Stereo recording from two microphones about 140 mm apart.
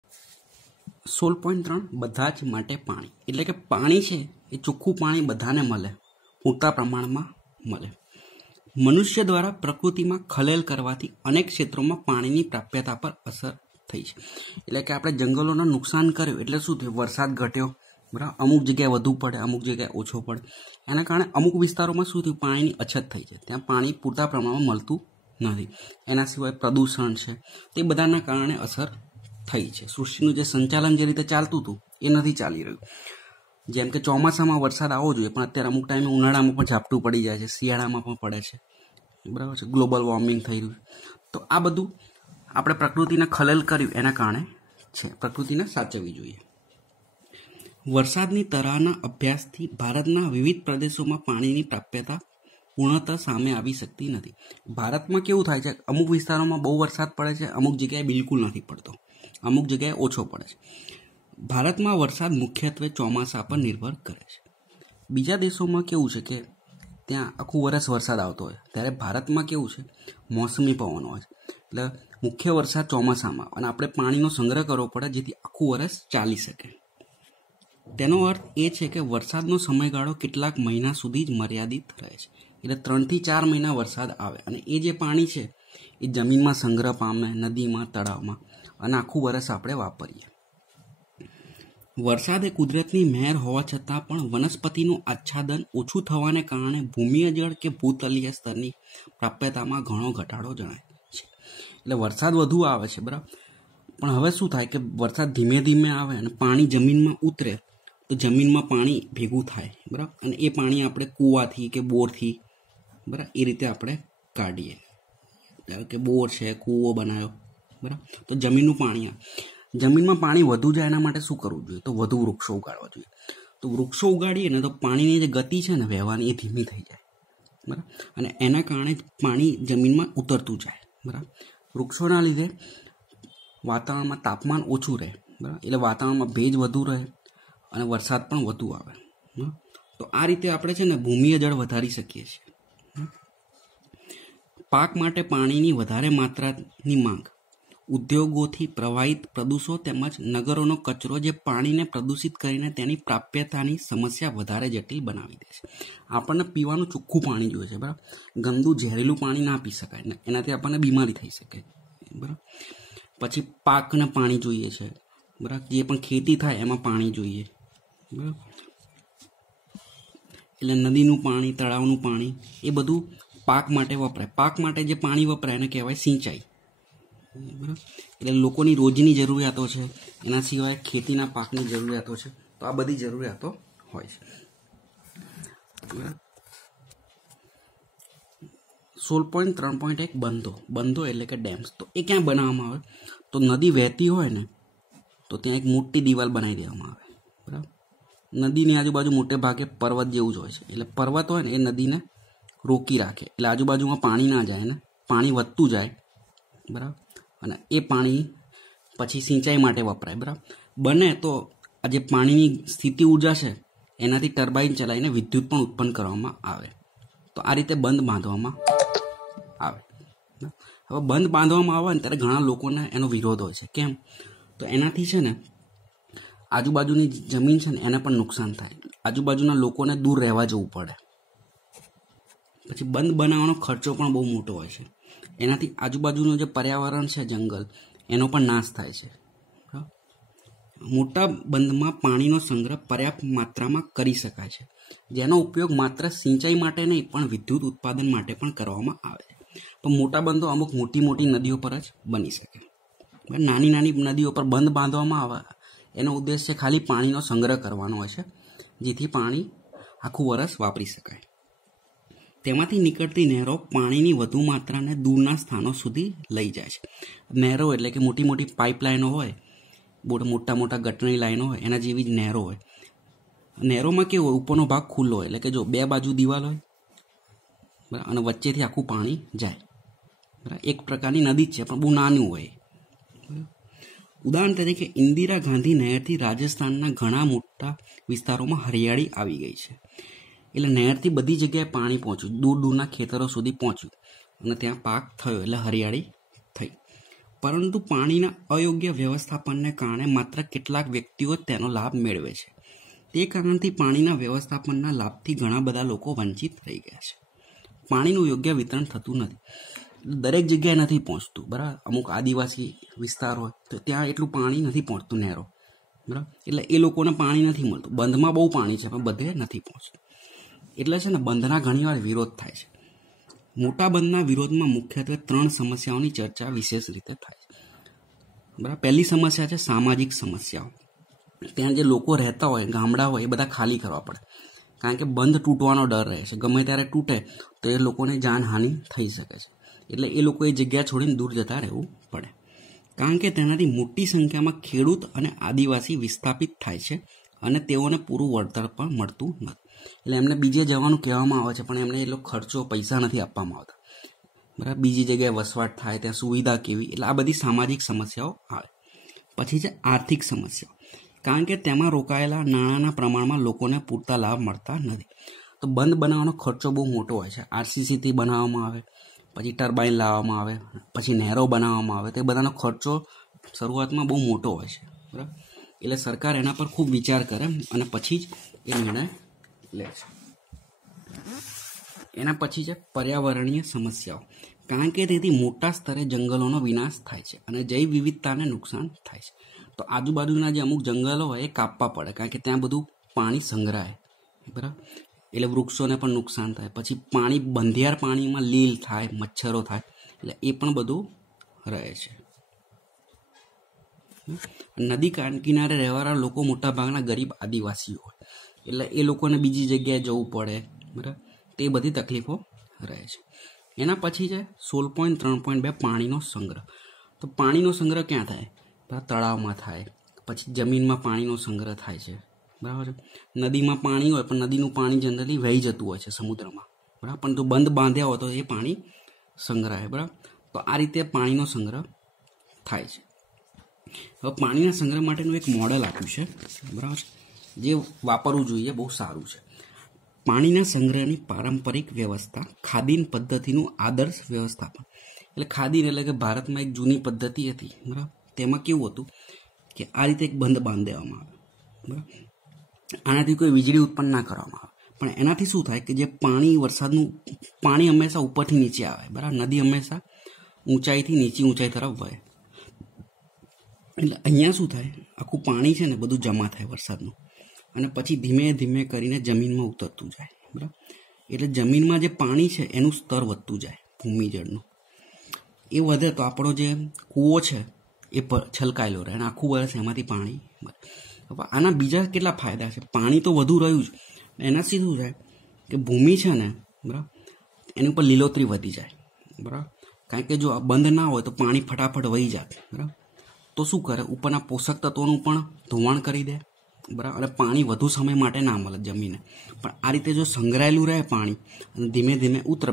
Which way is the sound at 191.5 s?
35° right (ahead or behind).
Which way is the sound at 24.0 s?
35° right (ahead or behind).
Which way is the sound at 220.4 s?
30° right (ahead or behind).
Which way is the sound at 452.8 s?
55° right (ahead or behind).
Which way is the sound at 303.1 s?
70° right (ahead or behind).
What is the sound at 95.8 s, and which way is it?
Speech, 50° right (ahead or behind).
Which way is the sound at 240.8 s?
65° right (ahead or behind).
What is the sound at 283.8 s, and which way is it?
A man's voice, 65° right (ahead or behind).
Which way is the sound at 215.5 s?
40° right (ahead or behind).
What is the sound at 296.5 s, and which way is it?
Speech, 65° right (ahead or behind).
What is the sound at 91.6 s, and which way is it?
Speech, 65° right (ahead or behind).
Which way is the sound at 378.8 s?
30° right (ahead or behind).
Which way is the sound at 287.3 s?
50° right (ahead or behind).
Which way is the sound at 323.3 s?
65° right (ahead or behind).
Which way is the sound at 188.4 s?
60° right (ahead or behind).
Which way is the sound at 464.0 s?
60° right (ahead or behind).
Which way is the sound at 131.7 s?
25° right (ahead or behind).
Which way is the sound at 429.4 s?
40° right (ahead or behind).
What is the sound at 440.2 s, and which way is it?
Speech, 60° right (ahead or behind).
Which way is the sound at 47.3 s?
50° right (ahead or behind).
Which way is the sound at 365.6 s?
30° right (ahead or behind).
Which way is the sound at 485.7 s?
55° right (ahead or behind).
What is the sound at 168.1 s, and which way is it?
Speech, 50° right (ahead or behind).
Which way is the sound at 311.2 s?
40° right (ahead or behind).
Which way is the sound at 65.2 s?
35° right (ahead or behind).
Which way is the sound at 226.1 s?
30° right (ahead or behind).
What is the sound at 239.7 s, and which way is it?
Speech, 40° right (ahead or behind).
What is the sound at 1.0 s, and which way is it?
Speech, 40° right (ahead or behind).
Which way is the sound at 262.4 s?
65° right (ahead or behind).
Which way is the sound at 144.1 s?
50° right (ahead or behind).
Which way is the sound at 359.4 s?
65° right (ahead or behind).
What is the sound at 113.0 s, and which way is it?
Speech, 65° right (ahead or behind).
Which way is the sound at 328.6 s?
50° right (ahead or behind).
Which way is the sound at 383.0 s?
45° right (ahead or behind).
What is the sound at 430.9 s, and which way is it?
Speech, 45° right (ahead or behind).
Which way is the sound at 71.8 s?
35° right (ahead or behind).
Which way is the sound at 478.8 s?
40° right (ahead or behind).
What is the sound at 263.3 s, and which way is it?
Speech, 60° right (ahead or behind).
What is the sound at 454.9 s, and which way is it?
Speech, 65° right (ahead or behind).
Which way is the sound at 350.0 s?
30° right (ahead or behind).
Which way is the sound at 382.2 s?
35° right (ahead or behind).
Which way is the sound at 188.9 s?
35° right (ahead or behind).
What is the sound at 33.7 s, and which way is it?
Speech, 35° right (ahead or behind).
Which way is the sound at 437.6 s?
55° right (ahead or behind).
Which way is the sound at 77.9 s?
55° right (ahead or behind).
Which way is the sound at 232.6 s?
50° right (ahead or behind).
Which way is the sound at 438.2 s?
35° right (ahead or behind).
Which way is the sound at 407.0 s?
40° right (ahead or behind).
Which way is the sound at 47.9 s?
50° right (ahead or behind).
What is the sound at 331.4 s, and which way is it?
Speech, 40° right (ahead or behind).